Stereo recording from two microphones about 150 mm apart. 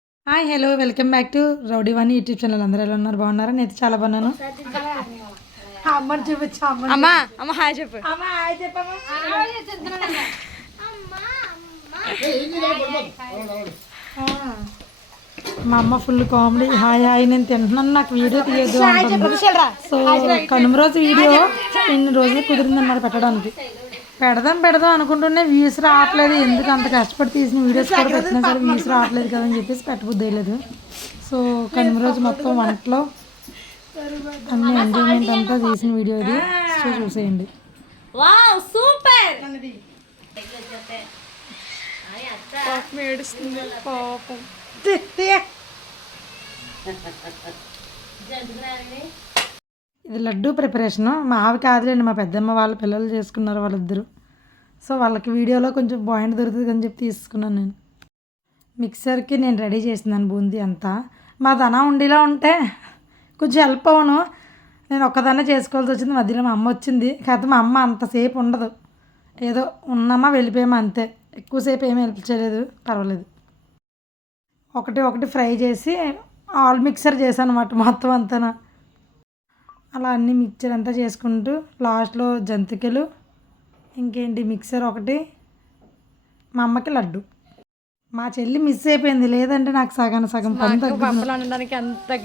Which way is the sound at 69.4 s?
20° left (ahead or behind).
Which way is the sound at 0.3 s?
80° left.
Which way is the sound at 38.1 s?
55° left (ahead or behind).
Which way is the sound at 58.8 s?
25° left (ahead or behind).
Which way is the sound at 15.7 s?
45° left (ahead or behind).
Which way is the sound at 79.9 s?
20° left (ahead or behind).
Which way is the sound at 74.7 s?
25° left (ahead or behind).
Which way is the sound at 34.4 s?
35° left (ahead or behind).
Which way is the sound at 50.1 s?
25° left (ahead or behind).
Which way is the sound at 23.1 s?
40° left (ahead or behind).